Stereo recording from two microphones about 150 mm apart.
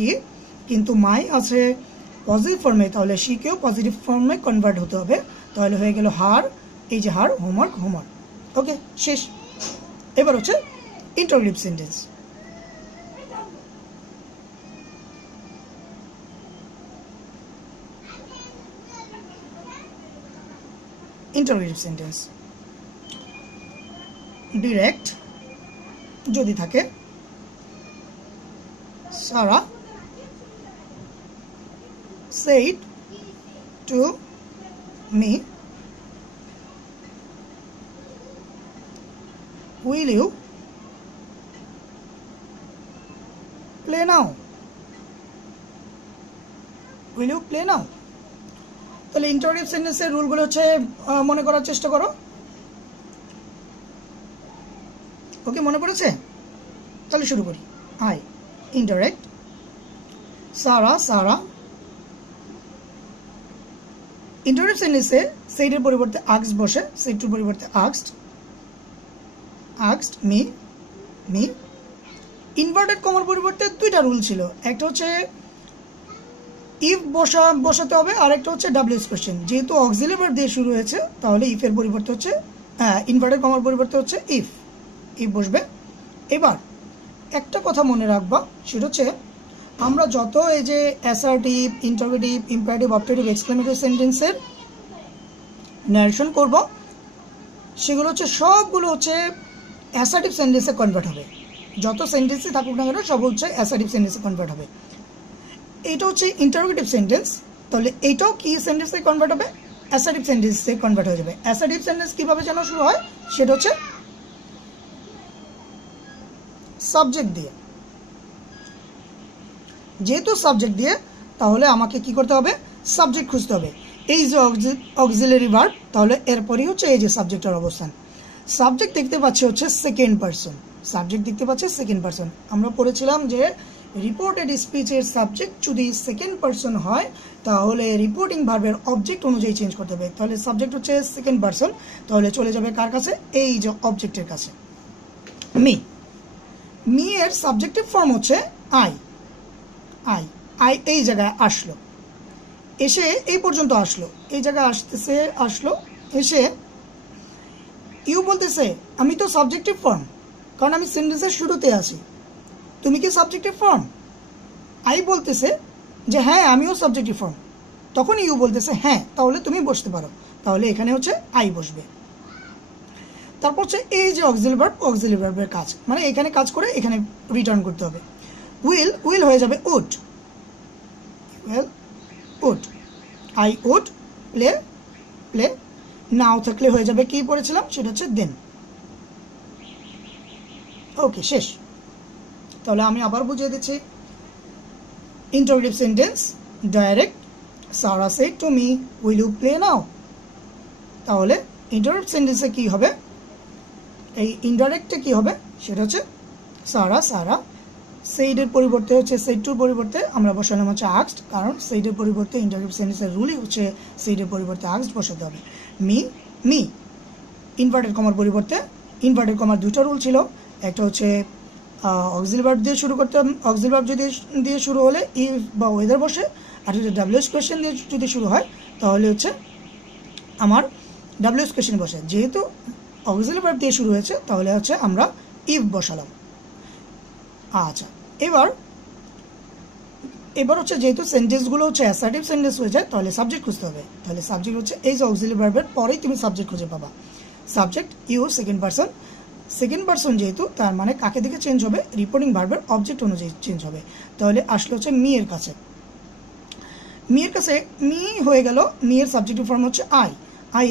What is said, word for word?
কিন্তু মাই আছে পজিটিভ ফর্মে, তাহলে শি কেও পজিটিভ ফর্মে কনভার্ট হতে হবে। তাহলে হয়ে গেল হার, এই যে হার হোমওয়ার্ক হোমওয়ার্ক। ওকে, শেষ। এবার হচ্ছে interrogative sentence. Interrogative sentence direct যদি থাকে, সারা said to me, will you play now? Will you play now? তাহলে ইন্টারোগেটিভ সেন্টেন্সের রুলগুলো হচ্ছে মনে করার চেষ্টা করো। ওকে, মনে পড়েছে? তাহলে শুরু করি। I indirect, Sara Sara. Interrogative সেন্টেন্সে সেইডের পরিবর্তে আস্কড বসে, সেইডের পরিবর্তে asked, asked me me. Inverted কমার পরিবর্তে দুইটা রুল ছিল, একটা হচ্ছে ইফ বসা বসাতে হবে, আর একটা হচ্ছে ডাব্লিউএস কোশ্চেন। যেহেতু অক্সিলারি ভার্ব দিয়ে শুরু হয়েছে, তাহলে ইফের পরিবর্তে হচ্ছে ইনভার্টেড কমার পরিবর্তে হচ্ছে ইফ, ইফ বসবে। এবার একটা কথা মনে রাখবা, সেটা হচ্ছে আমরা যত এই যে assertive, interrogative, imperative, objective, exclamatory সেন্টেন্সের ন্যারেশন করব, সেগুলো হচ্ছে সবগুলো হচ্ছে অ্যাসার্টিভ সেন্টেন্সে কনভার্ট হবে। যত সেন্টেন্সই থাকুক না কেন সব হচ্ছে অ্যাসার্টিভ সেন্টেন্সে কনভার্ট হবে। এইটা হচ্ছে ইন্টারোগেটিভ সেন্টেন্স, তাহলে এইটাও কি সেন্টেন্সে কনভার্ট হবে? অ্যাসার্টিভ সেন্টেন্সে কনভার্ট হয়ে যাবে। অ্যাসার্টিভ সেন্টেন্স কীভাবে যেন শুরু হয়, সেটা হচ্ছে সাবজেক্ট দিয়ে। যেহেতু সাবজেক্ট দিয়ে, তাহলে আমাকে কি করতে হবে? সাবজেক্ট খুঁজতে হবে। এই যে অক্সিলারি ভার্ব, তাহলে এরপরই হচ্ছে এই যে সাবজেক্টের অবস্থান। সাবজেক্ট দেখতে পাচ্ছি হচ্ছে সেকেন্ড পারসন, সাবজেক্ট দেখতে পাচ্ছি সেকেন্ড পারসন। আমরা পড়েছিলাম যে রিপোর্টেড স্পিচের সাবজেক্ট যদি সেকেন্ড পারসন হয়, তাহলে রিপোর্টিং ভার্বের অবজেক্ট অনুযায়ী চেঞ্জ করতে হবে। তাহলে সাবজেক্ট হচ্ছে সেকেন্ড পারসন, তাহলে চলে যাবে কার কাছে? এই যে অবজেক্টের কাছে, মি। মি এর সাবজেক্টিভ ফর্ম হচ্ছে আই, আই আই এই জায়গায় আসলো, এসে এই পর্যন্ত আসলো, এই জায়গায় আসতেছে, আসলো, এসে ইউ বলতেছে আমি তো সাবজেক্টিভ ফর্ম, কারণ আমি সেন্টেন্সের শুরুতে আছি। তুমি কি সাবজেক্টিভ ফর্ম? আই বলতেছে যে হ্যাঁ আমিও সাবজেক্টিভ ফর্ম, তখন ইউ বলতেছে হ্যাঁ, তাহলে তুমি বসতে পারো। তাহলে এখানে হচ্ছে আই বসবে। তারপর হচ্ছে এই যে অক্সিলারি ভার্ব, অক্সিলারি ভার্বের কাজ মানে এখানে কাজ করে এখানে রিটার্ন করতে হবে। উইল, উইল হয়ে যাবে would, will would. I would play, play. নাও থাকলে হয়ে যাবে কি পড়েছিলাম, সেটা হচ্ছে দেন। ওকে, শেষ। তাহলে আমি আবার বুঝিয়ে দিচ্ছি। Interrogative sentence direct, Sara said to me, will you play নাও। তাহলে ইন্টারোগেটিভ সেন্টেন্সে কি হবে? এই ইনডাইরেক্টে কি হবে, সেটা হচ্ছে সারা সারা। সেইডের পরিবর্তে হচ্ছে সেইড টুর পরিবর্তে আমরা বসালাম হচ্ছে আস্কড, কারণ সেইডের পরিবর্তে ইন্টারোগেটিভ সেন্টেন্সের রুলই হচ্ছে সেইডের পরিবর্তে আস্কড বসাতে হবে। Me me. ইনভার্টেড কমার পরিবর্তে, ইনভার্টেড কমার দুটো রুল ছিল, একটা হচ্ছে অক্সিলারি ভার্ব দিয়ে শুরু করতে, অক্সিলারি ভার্ব যদি দিয়ে শুরু হলে ইফ বা ওয়েদার বসে, আর যদি ডাব্লিউএস কোয়েশ্চেন দিয়ে যদি শুরু হয়, তাহলে হচ্ছে আমার ডাব্লিউএস কোয়েশ্চেন বসে। যেহেতু অক্সিলারি ভার্ব দিয়ে শুরু হয়েছে, তাহলে হচ্ছে আমরা ইফ বসালাম। আচ্ছা, এবার এবার হচ্ছে যেহেতু সেন্টেন্সগুলো হচ্ছে অ্যাসার্টিভ সেন্টেন্স হয়ে যায়, তাহলে সাবজেক্ট খুঁজতে হবে। তাহলে সাবজেক্ট হচ্ছে এই যে অক্সিলারি ভার্বের পরেই তুমি সাবজেক্ট খুঁজে পাবা। Subject you, second person, second person যেহেতু, তার মানে কাকে দিকে চেঞ্জ হবে? রিপোর্টিং ভার্বের অবজেক্ট অনুযায়ী চেঞ্জ হবে। তাহলে আসলে হচ্ছে মি এর কাছে, মি এর কাছে মি হয়ে গেল। মি এর সাবজেক্টিভ ফর্ম হচ্ছে আই,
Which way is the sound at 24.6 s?
60° right (ahead or behind).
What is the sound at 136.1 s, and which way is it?
A woman's voice, 40° right (ahead or behind).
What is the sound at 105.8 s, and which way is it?
A woman's voice, 55° right (ahead or behind).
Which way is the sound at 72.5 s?
60° right (ahead or behind).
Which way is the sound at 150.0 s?
50° right (ahead or behind).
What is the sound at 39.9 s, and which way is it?
Speech, 60° right (ahead or behind).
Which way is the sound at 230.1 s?
50° right (ahead or behind).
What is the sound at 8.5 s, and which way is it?
A woman's voice, 45° right (ahead or behind).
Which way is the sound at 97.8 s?
45° right (ahead or behind).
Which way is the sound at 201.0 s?
50° right (ahead or behind).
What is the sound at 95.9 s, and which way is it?
Speech, 40° right (ahead or behind).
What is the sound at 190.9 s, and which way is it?
Speech, 50° right (ahead or behind).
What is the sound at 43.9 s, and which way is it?
Speech, 55° right (ahead or behind).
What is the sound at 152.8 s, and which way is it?
A woman's voice, 50° right (ahead or behind).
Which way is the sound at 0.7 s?
60° right (ahead or behind).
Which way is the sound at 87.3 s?
45° right (ahead or behind).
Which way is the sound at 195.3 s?
45° right (ahead or behind).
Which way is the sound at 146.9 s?
50° right (ahead or behind).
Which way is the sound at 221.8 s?
40° right (ahead or behind).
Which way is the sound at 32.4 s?
55° right (ahead or behind).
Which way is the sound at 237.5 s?
55° right (ahead or behind).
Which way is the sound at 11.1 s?
60° right (ahead or behind).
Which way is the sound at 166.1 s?
45° right (ahead or behind).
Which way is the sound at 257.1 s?
55° right (ahead or behind).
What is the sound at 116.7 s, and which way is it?
A woman's voice, 30° right (ahead or behind).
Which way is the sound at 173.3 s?
50° right (ahead or behind).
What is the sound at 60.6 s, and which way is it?
A woman's voice, 55° right (ahead or behind).